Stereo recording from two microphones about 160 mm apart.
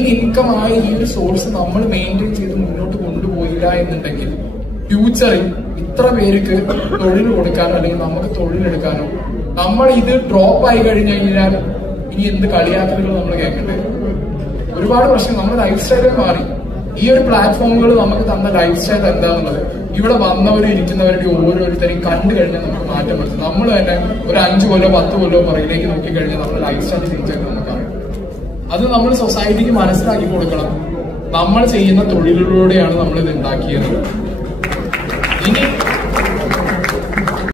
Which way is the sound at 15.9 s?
15° left (ahead or behind).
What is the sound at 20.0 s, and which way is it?
A man's voice, 15° left (ahead or behind).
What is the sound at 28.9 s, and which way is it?
A man's voice, 5° left (ahead or behind).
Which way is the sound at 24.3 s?
10° left (ahead or behind).